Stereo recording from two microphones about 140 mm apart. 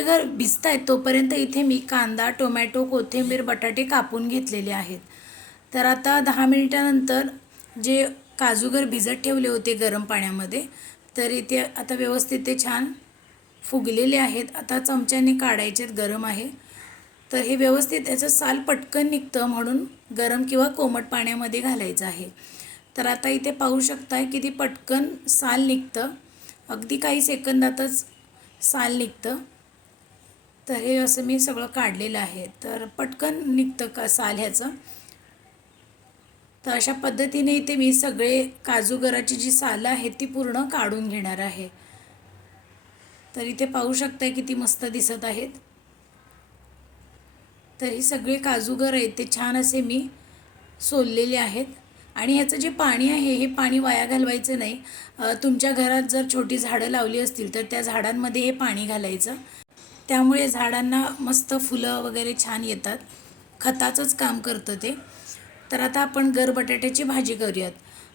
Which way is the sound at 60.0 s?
15° left (ahead or behind).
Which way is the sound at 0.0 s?
15° left (ahead or behind).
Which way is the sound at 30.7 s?
25° left (ahead or behind).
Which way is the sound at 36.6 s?
25° left (ahead or behind).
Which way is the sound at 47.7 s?
25° left (ahead or behind).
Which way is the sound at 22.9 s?
25° left (ahead or behind).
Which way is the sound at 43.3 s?
30° left (ahead or behind).